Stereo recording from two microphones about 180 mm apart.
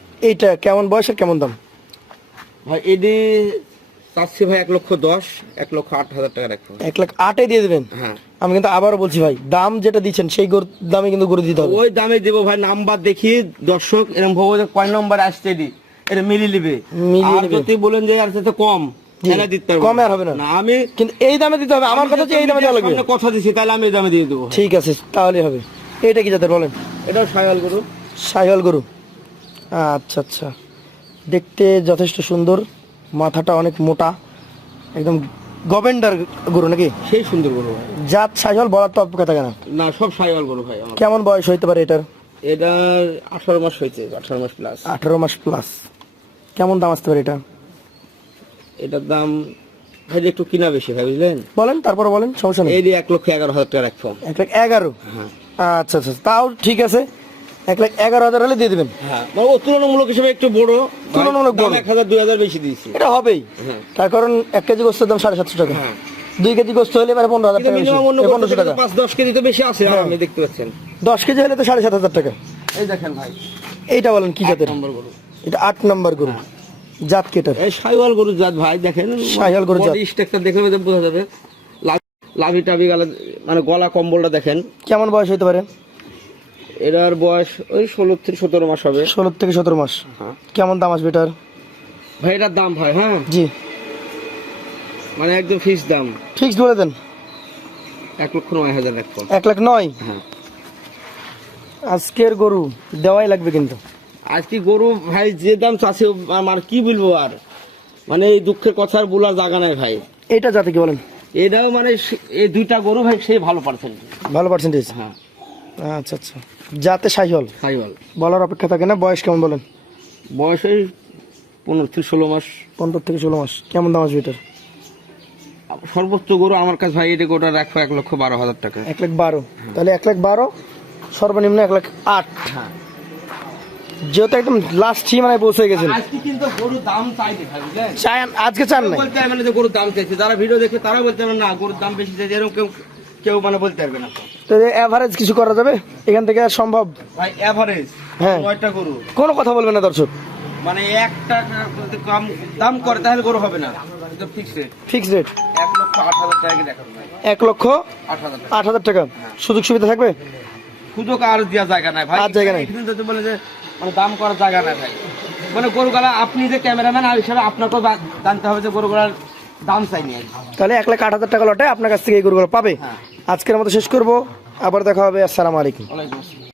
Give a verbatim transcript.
এইটা কেমন বয়স আর কেমন দাম ভাই? এডি চাচ্ছি ভাই এক লক্ষ দশ এক লক্ষ আট হাজার টাকা রাখবো। এক লাখ আটে দিয়ে দেবেন? হ্যাঁ। আমি কিন্তু আবারও বলছি ভাই, দাম যেটা দিচ্ছেন সেই দামে কিন্তু গরু দিতে হবে। ওই দামে দেবো ভাই। নাম্বার দেখি দর্শক এরকম ভাবো যে কয় নম্বর আসছে এডি, এটা মিলি নেবে। আর যদি বলেন যে আর তো কম কমে আর হবে না, আমি কিন্তু এই দামে দিতে হবে। আমার কথা হচ্ছে এই দামে দেওয়া লাগবে। কথা দিছি তাহলে আমি এই দামে দিয়ে দেবো। ঠিক আছে তাহলে হবে। এটা কি জাতের বলেন? এটাও শাহিওয়াল গরু। শাহিওয়াল গরু, আচ্ছা আচ্ছা। দেখতে যথেষ্ট সুন্দর, মাথাটা অনেক মোটা, একদম গভেন্ডার গরু নাকি? সেই সুন্দর গরু ভাই। জাত শাহিওয়াল বলার তো কথা কেন না, সব শাহিওয়াল গরু ভাই। কেমন বয়স হইতে পারে এটার? এটার আঠারো মাস হয়েছে। আঠারো মাস প্লাস। আঠারো মাস প্লাস। কেমন দাম আসতে পারে এটা? এটার দাম ভাই একটু কিনা বেশি ভাই, বুঝলেন? বলেন তারপরে বলেন, সমস্যা নেই। এই এক লক্ষ এগারো হাজার টাকা রাখবো। এক লাখ এগারো? হ্যাঁ। আচ্ছা আচ্ছা, তাও ঠিক আছে। এক লাখ এগারো হাজার হলে দিয়ে দেবেন? হ্যাঁ। ও তুলনামূলক হিসেবে একটু বড়, তুলনামূলক বড়। এক হাজার দুই হাজার বেশি দিয়েছি, এটা হবেই। তার কারণ এক কেজি গোস্তের দাম সাড়ে সাতশো টাকা। হ্যাঁ। দুই কেজি গোস্ত হলে এবারে পনেরো হাজার টাকা, পনেরোশো টাকা। পাঁচ দশ কেজি তো বেশি আছে, আপনি দেখতে পাচ্ছেন। দশ কেজি হলে তো সাড়ে সাত হাজার টাকা। এই দেখেন ভাই, এইটা বলেন কি জাতের? এটা আট নম্বর গরু। জাত কেটার? এই শাহিওয়াল গরুর জাত ভাই। দেখেন শাহিওয়াল গরুর জাত, স্ট্রাকচার দেখে বোঝা যাবে। লাভি টাভি গালা মানে গলা কম্বলটা দেখেন। কেমন বয়স হতে পারে এটার? বয়স ওই ষোলো থেকে সতেরো মাস হবে। ষোলো থেকে সতেরো মাস। হ্যাঁ। কেমন দাম আসবে এটার ভাই? এটার দাম ভাই, হ্যাঁ জি, মানে একদম ফিক্স দাম। ফিক্স বলে দেন। এক লক্ষ নয় হাজার রাখবো। এক লাখ নয়? হ্যাঁ। আজকের গরু দেওয়াই লাগবে কিন্তু। আজকে গরু ভাই যে দাম চাষে আমার কি বলবো আর, মানে এই দুঃখের কথা আর বলার জায়গা নাই ভাই। এটা যাতে কি বলেন? এটাও মানে এই দুইটা গরু ভাই সেই ভালো পার্সেন্টেজ। ভালো পার্সেন্টেজ? হ্যাঁ। আচ্ছা আচ্ছা। যাতে শাহিওয়াল? শাহিওয়াল বলার অপেক্ষা থাকে না। বয়স কেমন বলেন? বয়স এই পনেরো থেকে ষোলো মাস। পনেরো থেকে ষোলো মাস। কেমন দাম আসবে এটার? সর্বোচ্চ গরু আমার কাছে ভাই এটা গোটা রাখবো এক লক্ষ বারো হাজার টাকা। এক লাখ বারো? তাহলে এক লাখ বারো, সর্বনিম্ন এক লাখ আট। হ্যাঁ। যেহেতু একদম লাস্ট সীমানায় পৌঁছে গেছেন। আজকে কিন্তু গরুর দাম চাইতে ভাই, বুঝলেন? চাই আজকে চান না বলতে মানে যে গরুর দাম চাইছে, যারা ভিডিও দেখে তারা বলতে পারে না গরুর দাম বেশি চাইছে, এরকম কেউ কেউ মানে বলতে পারবে না। তো এভারেজ কিছু করা যাবে এখান থেকে? সম্ভব ভাই এভারেজ? হ্যাঁ। নয়টা গরু কোনো কথা বলবে না দর্শক, মানে একটা কম দাম করে তাহলে গরু হবে না, এটা ফিক্স রেট। ফিক্স রেট এক লক্ষ আট হাজার টাকা দেখাবো ভাই। এক লক্ষ আট হাজার টাকা। সুযোগ সুবিধা থাকবে? সুযোগ আর দেওয়া জায়গা নাই ভাই। আর জায়গা নাই কিন্তু বলে যে মানে দাম করার জায়গা নাই ভাই। মানে গরুগুলা আপনি যে ক্যামেরাম্যান আর হিসাবে আপনাকে জানতে হবে যে গরুগুলার দাম চাই নিয়ে। তাহলে এক লাখ আট হাজার টাকা লটে আপনার কাছ থেকে এই গরুগুলো পাবে। আজকের মতো শেষ করবো, আবার দেখা হবে। আসসালামু আলাইকুম।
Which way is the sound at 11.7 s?
50° right (ahead or behind).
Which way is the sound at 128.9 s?
5° left (ahead or behind).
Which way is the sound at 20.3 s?
40° right (ahead or behind).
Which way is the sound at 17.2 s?
30° right (ahead or behind).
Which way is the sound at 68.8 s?
45° right (ahead or behind).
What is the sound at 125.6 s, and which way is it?
A man's voice, 45° right (ahead or behind).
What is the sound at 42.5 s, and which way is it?
Speech, 40° right (ahead or behind).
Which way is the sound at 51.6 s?
10° left (ahead or behind).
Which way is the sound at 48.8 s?
35° right (ahead or behind).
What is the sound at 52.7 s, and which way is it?
Speech, 35° right (ahead or behind).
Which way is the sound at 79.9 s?
55° right (ahead or behind).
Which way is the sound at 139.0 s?
70° left (ahead or behind).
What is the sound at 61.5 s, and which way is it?
Speech, 45° right (ahead or behind).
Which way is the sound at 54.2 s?
10° left (ahead or behind).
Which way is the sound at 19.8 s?
Centre (ahead or behind).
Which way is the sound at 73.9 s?
Centre (ahead or behind).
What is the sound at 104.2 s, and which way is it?
Speech, 60° right (ahead or behind).